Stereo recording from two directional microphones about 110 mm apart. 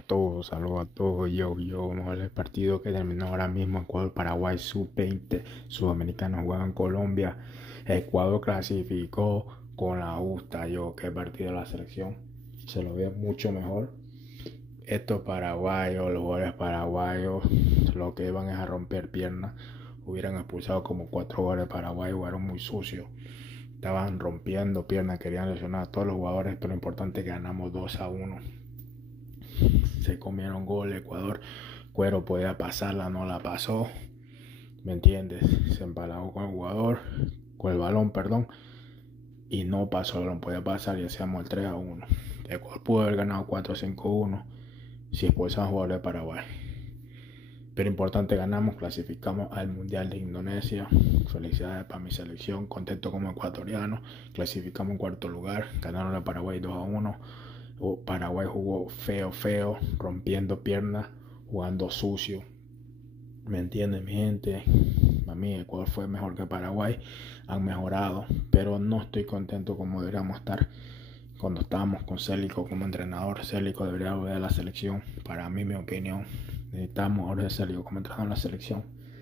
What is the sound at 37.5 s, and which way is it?
Speech, 35° left (ahead or behind).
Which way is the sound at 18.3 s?
25° left (ahead or behind).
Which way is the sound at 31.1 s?
5° right (ahead or behind).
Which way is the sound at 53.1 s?
20° right (ahead or behind).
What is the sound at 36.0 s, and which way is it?
Speech, 40° left (ahead or behind).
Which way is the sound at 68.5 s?
35° left (ahead or behind).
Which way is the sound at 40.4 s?
20° left (ahead or behind).